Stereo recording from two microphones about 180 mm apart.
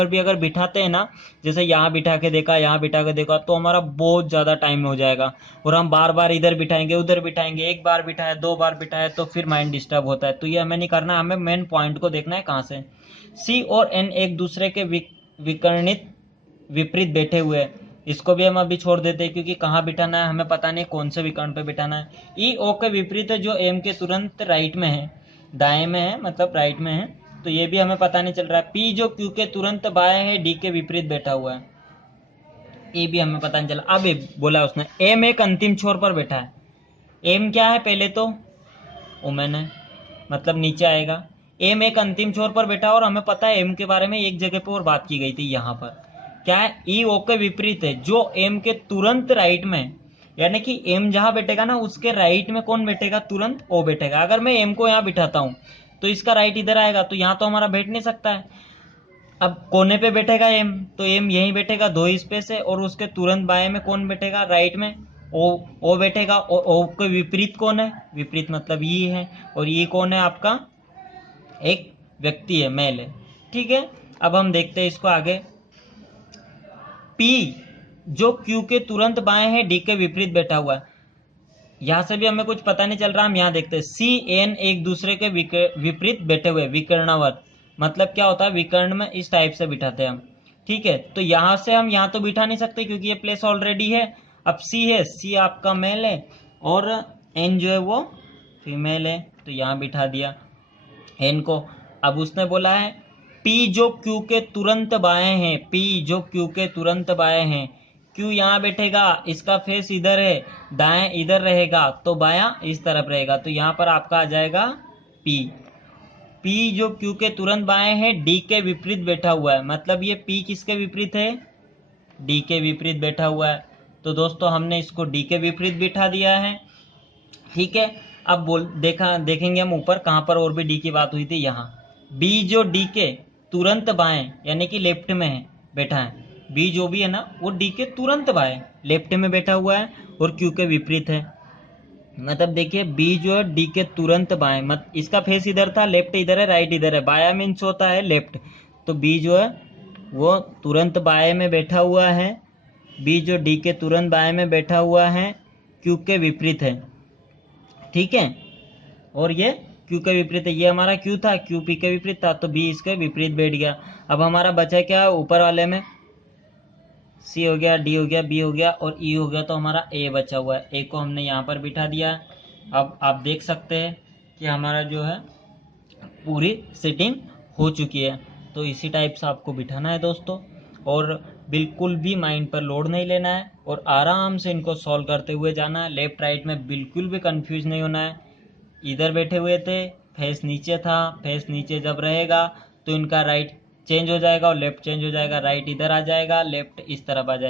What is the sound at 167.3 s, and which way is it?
Speech, 40° left (ahead or behind).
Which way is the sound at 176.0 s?
35° left (ahead or behind).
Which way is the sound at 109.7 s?
35° left (ahead or behind).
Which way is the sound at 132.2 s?
40° left (ahead or behind).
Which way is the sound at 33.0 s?
30° left (ahead or behind).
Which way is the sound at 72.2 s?
35° left (ahead or behind).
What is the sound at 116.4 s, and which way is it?
A man's voice, 40° left (ahead or behind).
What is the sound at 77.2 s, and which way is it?
A man's voice, 40° left (ahead or behind).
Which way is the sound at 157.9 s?
40° left (ahead or behind).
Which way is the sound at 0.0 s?
35° left (ahead or behind).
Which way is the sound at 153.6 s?
45° left (ahead or behind).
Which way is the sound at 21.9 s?
30° left (ahead or behind).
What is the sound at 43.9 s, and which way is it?
A man's voice, 35° left (ahead or behind).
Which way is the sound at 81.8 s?
40° left (ahead or behind).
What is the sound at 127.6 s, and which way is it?
A man's voice, 35° left (ahead or behind).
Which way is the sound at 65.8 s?
40° left (ahead or behind).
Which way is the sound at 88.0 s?
35° left (ahead or behind).